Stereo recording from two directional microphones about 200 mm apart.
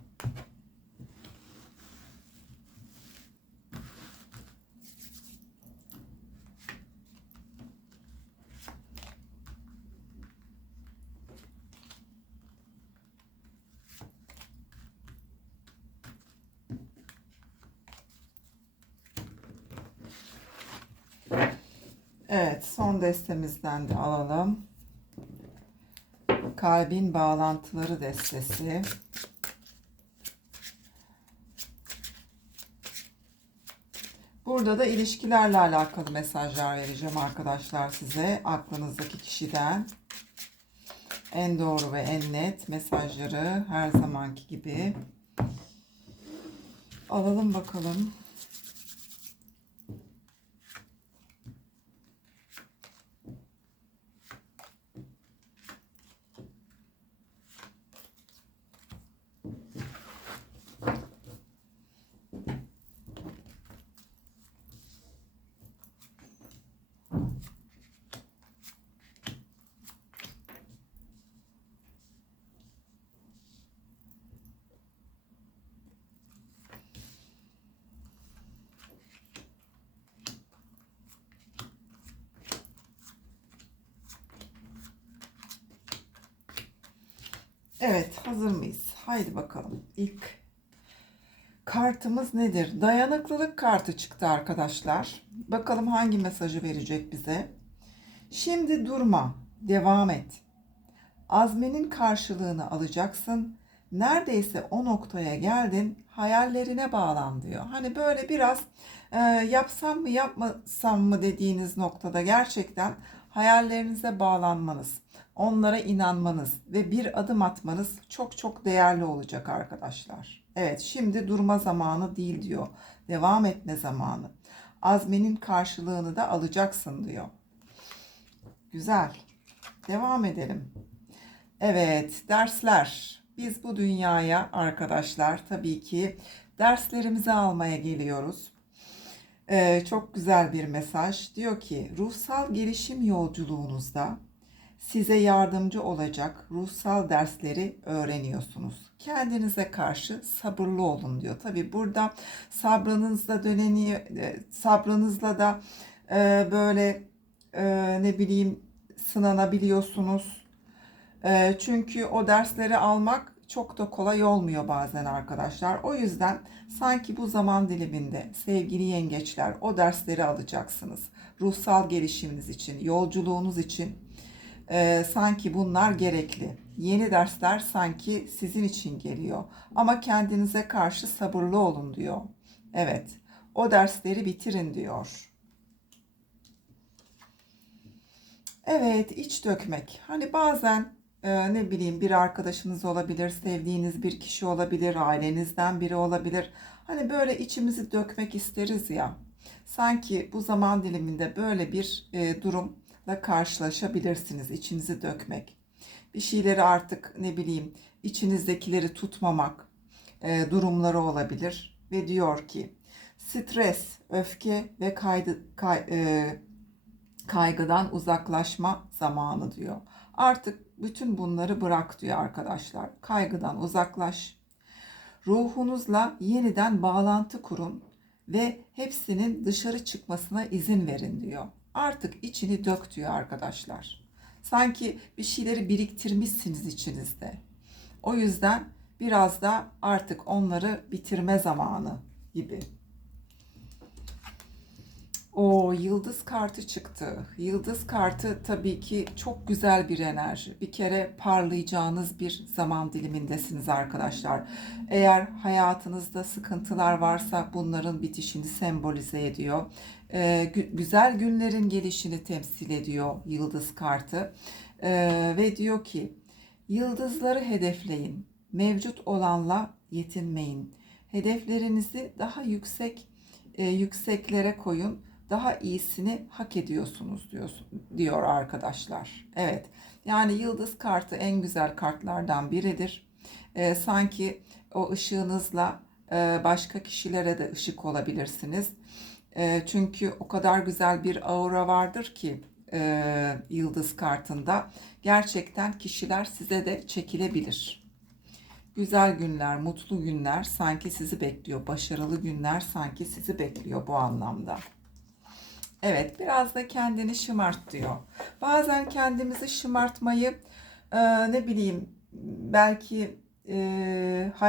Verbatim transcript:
Evet, son destemizden de alalım. Kalbin bağlantıları destesi. Burada da ilişkilerle alakalı mesajlar vereceğim arkadaşlar size. Aklınızdaki kişiden en doğru ve en net mesajları her zamanki gibi alalım bakalım. Evet, hazır mıyız? Haydi bakalım. İlk kartımız nedir? Dayanıklılık kartı çıktı arkadaşlar. Bakalım hangi mesajı verecek bize? Şimdi durma, devam et. Azminin karşılığını alacaksın. Neredeyse o noktaya geldin, hayallerine bağlan diyor. Hani böyle biraz e, yapsam mı yapmasam mı dediğiniz noktada gerçekten hayallerinize bağlanmanız, onlara inanmanız ve bir adım atmanız çok çok değerli olacak arkadaşlar. Evet, şimdi durma zamanı değil diyor. Devam etme zamanı. Azminin karşılığını da alacaksın diyor. Güzel. Devam edelim. Evet, dersler. Biz bu dünyaya arkadaşlar tabii ki derslerimizi almaya geliyoruz. Ee, çok güzel bir mesaj. Diyor ki ruhsal gelişim yolculuğunuzda size yardımcı olacak ruhsal dersleri öğreniyorsunuz. Kendinize karşı sabırlı olun diyor. Tabii burada sabrınızla döneni, sabrınızla da e, böyle e, ne bileyim sınanabiliyorsunuz. E, çünkü o dersleri almak çok da kolay olmuyor bazen arkadaşlar. O yüzden sanki bu zaman diliminde sevgili yengeçler o dersleri alacaksınız. Ruhsal gelişiminiz için, yolculuğunuz için e, sanki bunlar gerekli. Yeni dersler sanki sizin için geliyor. Ama kendinize karşı sabırlı olun diyor. Evet, o dersleri bitirin diyor. Evet, iç dökmek. Hani bazen e, ne bileyim bir arkadaşınız olabilir, sevdiğiniz bir kişi olabilir, ailenizden biri olabilir. Hani böyle içimizi dökmek isteriz ya. Sanki bu zaman diliminde böyle bir e, durumla karşılaşabilirsiniz. İçinizi dökmek. Bir şeyleri artık ne bileyim içinizdekileri tutmamak e, durumları olabilir. Ve diyor ki stres, öfke ve kaydı, kay, e, kaygıdan uzaklaşma zamanı diyor. Artık bütün bunları bırak diyor arkadaşlar. Kaygıdan uzaklaş. Ruhunuzla yeniden bağlantı kurun ve hepsinin dışarı çıkmasına izin verin diyor. Artık içini dök diyor arkadaşlar. Sanki bir şeyleri biriktirmişsiniz içinizde. O yüzden biraz da artık onları bitirme zamanı gibi. O yıldız kartı çıktı. Yıldız kartı tabii ki çok güzel bir enerji. Bir kere parlayacağınız bir zaman dilimindesiniz arkadaşlar. Eğer hayatınızda sıkıntılar varsa bunların bitişini sembolize ediyor. Ee, güzel günlerin gelişini temsil ediyor yıldız kartı. Ee, ve diyor ki yıldızları hedefleyin. Mevcut olanla yetinmeyin. Hedeflerinizi daha yüksek e, yükseklere koyun. Daha iyisini hak ediyorsunuz diyorsun, diyor arkadaşlar. Evet, yani yıldız kartı en güzel kartlardan biridir. Ee, sanki o ışığınızla e, başka kişilere de ışık olabilirsiniz. E, çünkü o kadar güzel bir aura vardır ki e, yıldız kartında. Gerçekten kişiler size de çekilebilir. Güzel günler, mutlu günler sanki sizi bekliyor. Başarılı günler sanki sizi bekliyor bu anlamda. Evet, biraz da kendini şımart diyor. Bazen kendimizi şımartmayı e, ne bileyim belki e,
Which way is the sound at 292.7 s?
25° right (ahead or behind).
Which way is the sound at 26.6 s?
25° right (ahead or behind).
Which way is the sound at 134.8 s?
25° right (ahead or behind).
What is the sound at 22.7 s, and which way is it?
A woman's voice, 20° right (ahead or behind).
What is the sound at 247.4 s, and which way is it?
Speech, 25° right (ahead or behind).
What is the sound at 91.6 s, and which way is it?
Speech, 20° right (ahead or behind).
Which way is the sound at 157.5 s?
20° right (ahead or behind).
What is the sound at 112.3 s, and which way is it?
Speech, 20° right (ahead or behind).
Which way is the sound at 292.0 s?
25° right (ahead or behind).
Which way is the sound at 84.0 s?
15° right (ahead or behind).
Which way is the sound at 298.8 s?
25° right (ahead or behind).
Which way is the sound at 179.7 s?
20° right (ahead or behind).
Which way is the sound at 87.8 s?
20° right (ahead or behind).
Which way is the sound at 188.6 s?
20° right (ahead or behind).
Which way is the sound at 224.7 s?
20° right (ahead or behind).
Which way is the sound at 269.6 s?
20° right (ahead or behind).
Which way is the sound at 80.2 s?
5° right (ahead or behind).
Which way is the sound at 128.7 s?
20° right (ahead or behind).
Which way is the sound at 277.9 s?
25° right (ahead or behind).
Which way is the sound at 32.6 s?
10° right (ahead or behind).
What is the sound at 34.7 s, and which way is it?
Speech, 20° right (ahead or behind).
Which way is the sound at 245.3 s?
20° right (ahead or behind).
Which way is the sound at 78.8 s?
5° right (ahead or behind).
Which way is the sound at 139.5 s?
20° right (ahead or behind).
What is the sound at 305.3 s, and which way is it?
Speech, 20° right (ahead or behind).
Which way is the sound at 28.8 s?
5° right (ahead or behind).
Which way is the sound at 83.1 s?
10° right (ahead or behind).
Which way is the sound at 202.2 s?
20° right (ahead or behind).